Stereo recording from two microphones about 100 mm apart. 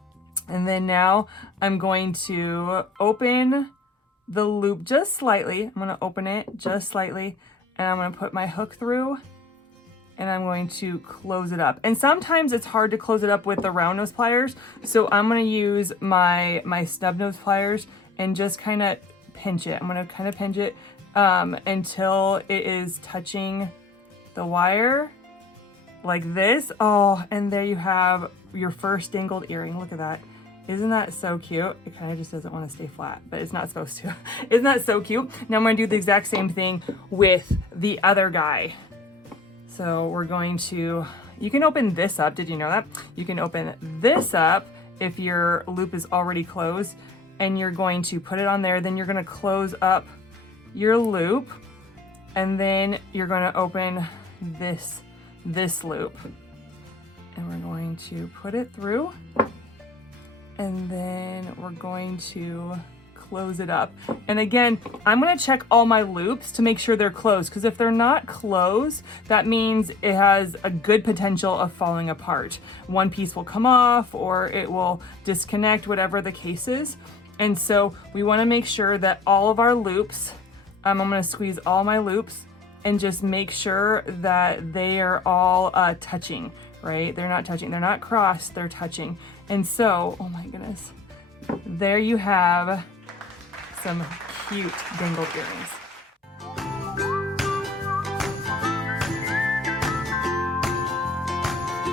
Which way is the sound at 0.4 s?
45° left (ahead or behind).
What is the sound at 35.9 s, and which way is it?
Speech, 40° left (ahead or behind).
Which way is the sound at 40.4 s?
55° left (ahead or behind).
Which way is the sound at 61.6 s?
40° left (ahead or behind).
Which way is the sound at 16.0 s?
40° left (ahead or behind).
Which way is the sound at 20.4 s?
45° left (ahead or behind).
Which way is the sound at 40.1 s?
40° left (ahead or behind).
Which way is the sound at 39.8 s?
60° left (ahead or behind).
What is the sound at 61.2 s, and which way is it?
Music, 40° left (ahead or behind).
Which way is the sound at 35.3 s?
20° left (ahead or behind).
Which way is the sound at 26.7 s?
40° left (ahead or behind).